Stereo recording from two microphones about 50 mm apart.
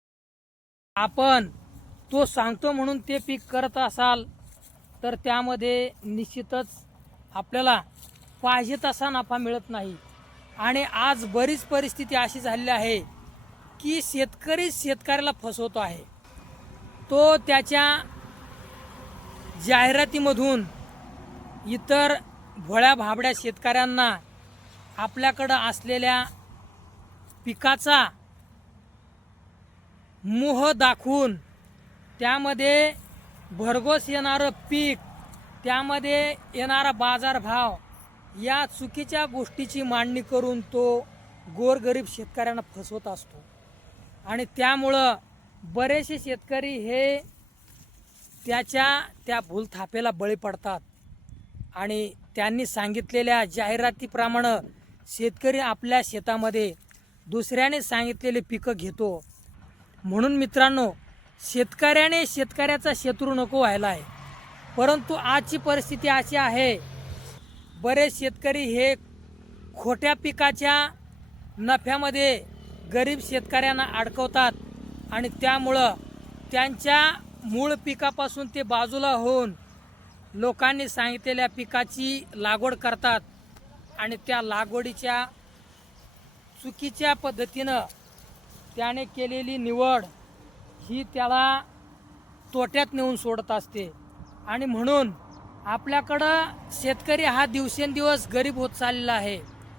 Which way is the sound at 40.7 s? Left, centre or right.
Right.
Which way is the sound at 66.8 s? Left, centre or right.
Right.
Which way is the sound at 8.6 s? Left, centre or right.
Right.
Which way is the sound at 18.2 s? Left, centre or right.
Centre.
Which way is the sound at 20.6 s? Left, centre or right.
Centre.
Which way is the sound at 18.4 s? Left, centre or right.
Right.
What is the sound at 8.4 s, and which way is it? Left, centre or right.
Speech, right.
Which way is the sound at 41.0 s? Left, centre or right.
Left.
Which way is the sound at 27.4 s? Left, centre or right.
Centre.